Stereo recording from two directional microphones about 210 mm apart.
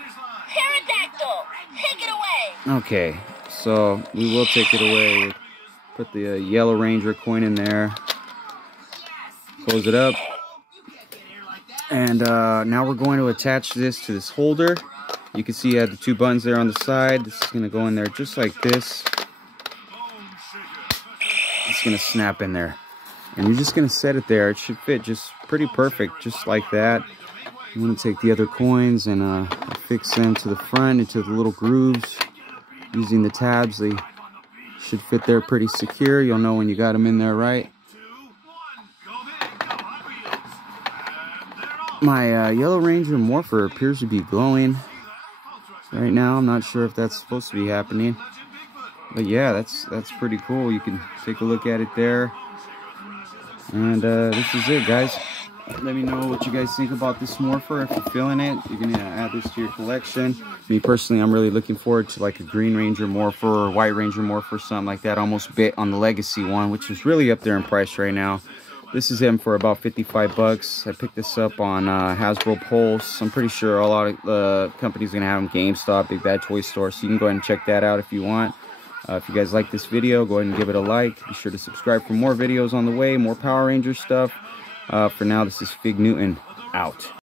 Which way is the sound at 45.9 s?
15° right (ahead or behind).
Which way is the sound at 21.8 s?
10° right (ahead or behind).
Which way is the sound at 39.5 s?
5° left (ahead or behind).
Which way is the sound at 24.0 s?
10° right (ahead or behind).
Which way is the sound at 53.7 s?
10° left (ahead or behind).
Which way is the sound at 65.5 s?
5° left (ahead or behind).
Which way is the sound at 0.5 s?
5° right (ahead or behind).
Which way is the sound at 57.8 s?
10° left (ahead or behind).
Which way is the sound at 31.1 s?
35° right (ahead or behind).